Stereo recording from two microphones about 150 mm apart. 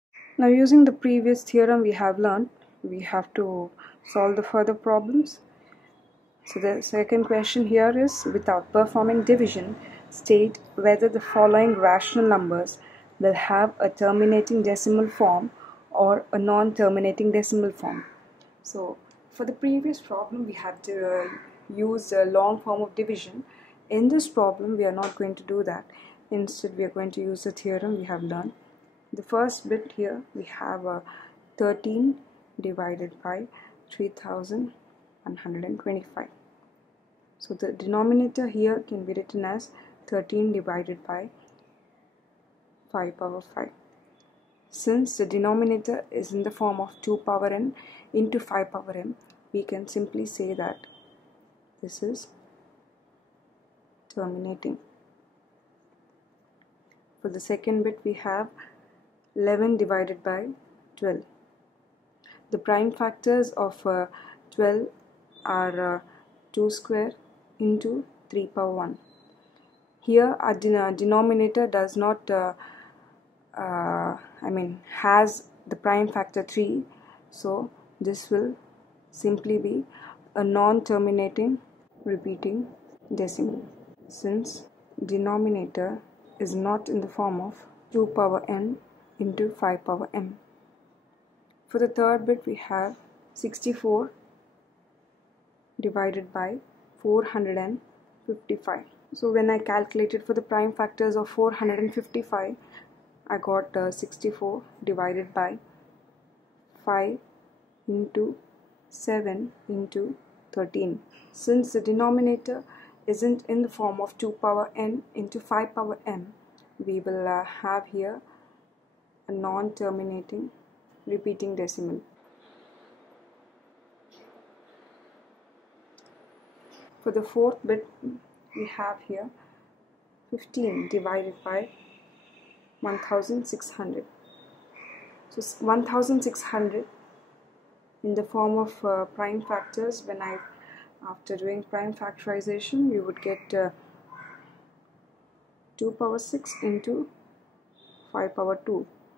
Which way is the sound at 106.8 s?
30° left (ahead or behind).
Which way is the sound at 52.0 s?
30° left (ahead or behind).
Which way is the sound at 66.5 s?
25° left (ahead or behind).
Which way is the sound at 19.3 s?
30° right (ahead or behind).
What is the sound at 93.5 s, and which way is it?
Speech, 10° right (ahead or behind).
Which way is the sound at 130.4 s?
25° left (ahead or behind).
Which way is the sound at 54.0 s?
30° left (ahead or behind).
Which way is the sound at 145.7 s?
25° left (ahead or behind).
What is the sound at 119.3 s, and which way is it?
Speech, 20° left (ahead or behind).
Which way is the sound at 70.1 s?
25° left (ahead or behind).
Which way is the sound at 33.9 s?
30° left (ahead or behind).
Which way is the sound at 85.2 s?
15° left (ahead or behind).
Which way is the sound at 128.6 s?
5° right (ahead or behind).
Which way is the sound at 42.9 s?
25° left (ahead or behind).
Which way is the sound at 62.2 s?
25° left (ahead or behind).